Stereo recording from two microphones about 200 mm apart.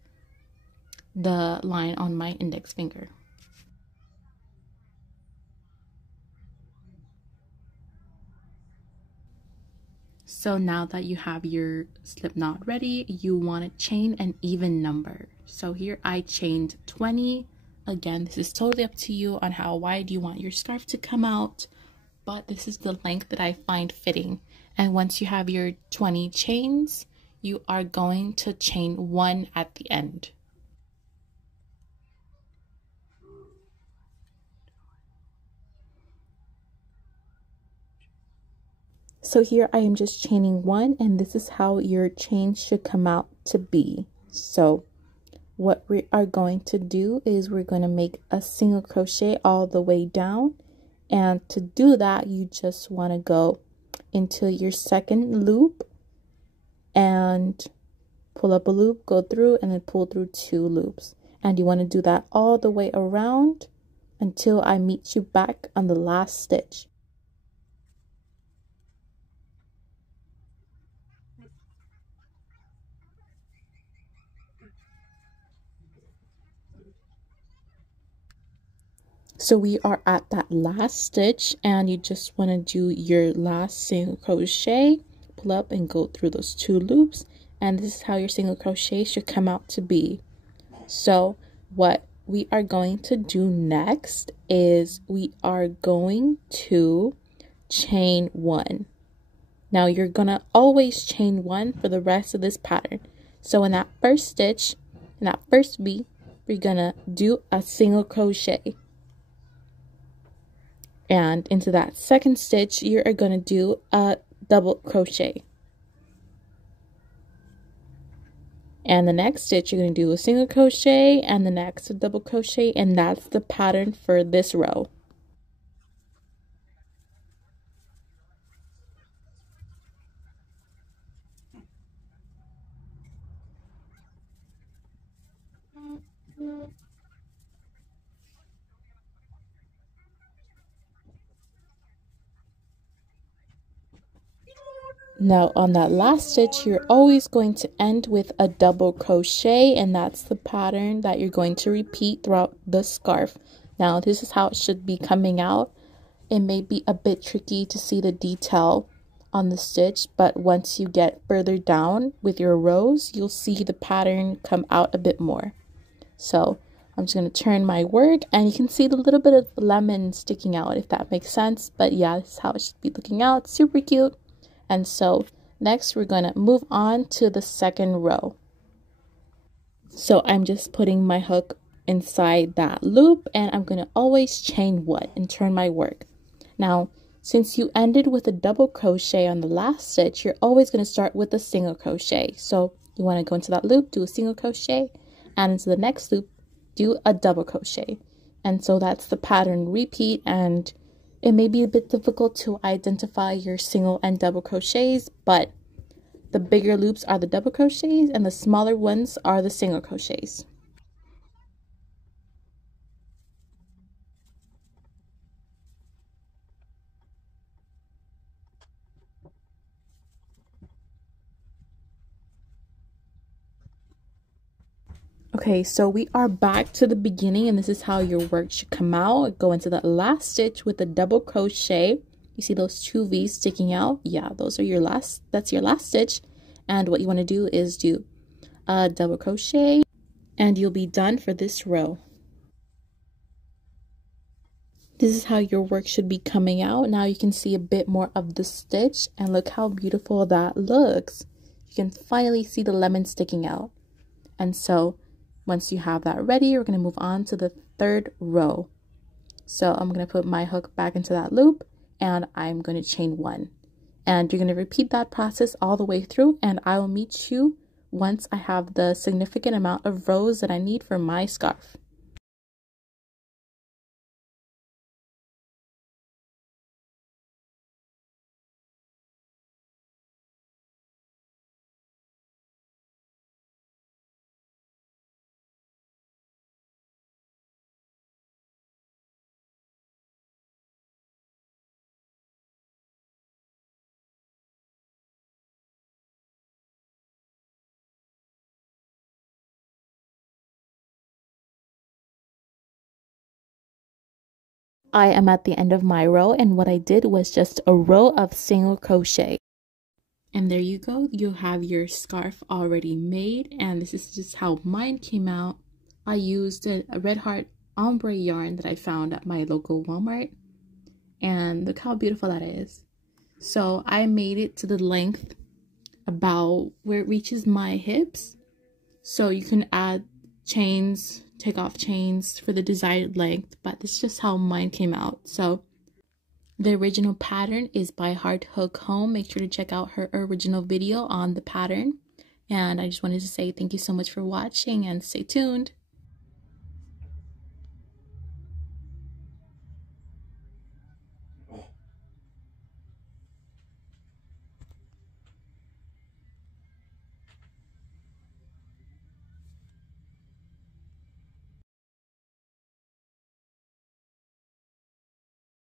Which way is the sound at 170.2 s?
5° left (ahead or behind).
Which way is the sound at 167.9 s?
30° right (ahead or behind).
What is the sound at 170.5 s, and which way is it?
A woman's voice, 20° right (ahead or behind).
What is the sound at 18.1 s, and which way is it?
Speech, 35° right (ahead or behind).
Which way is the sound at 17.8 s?
20° right (ahead or behind).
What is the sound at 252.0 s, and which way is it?
A woman's voice, 20° right (ahead or behind).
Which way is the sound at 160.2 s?
20° right (ahead or behind).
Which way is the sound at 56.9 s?
25° right (ahead or behind).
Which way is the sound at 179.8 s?
20° right (ahead or behind).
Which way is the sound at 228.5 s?
20° right (ahead or behind).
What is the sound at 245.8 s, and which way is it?
Speech, 30° right (ahead or behind).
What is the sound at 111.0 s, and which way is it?
Speech, 25° right (ahead or behind).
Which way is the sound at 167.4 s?
15° right (ahead or behind).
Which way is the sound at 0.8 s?
20° right (ahead or behind).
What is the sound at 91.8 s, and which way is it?
A woman's voice, 25° right (ahead or behind).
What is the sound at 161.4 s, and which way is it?
Speech, 5° left (ahead or behind).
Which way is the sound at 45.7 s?
25° right (ahead or behind).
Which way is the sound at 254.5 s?
15° right (ahead or behind).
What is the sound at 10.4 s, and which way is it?
A woman's voice, 5° right (ahead or behind).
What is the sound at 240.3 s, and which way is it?
A woman's voice, 30° right (ahead or behind).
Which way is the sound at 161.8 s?
10° right (ahead or behind).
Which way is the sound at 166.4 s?
20° right (ahead or behind).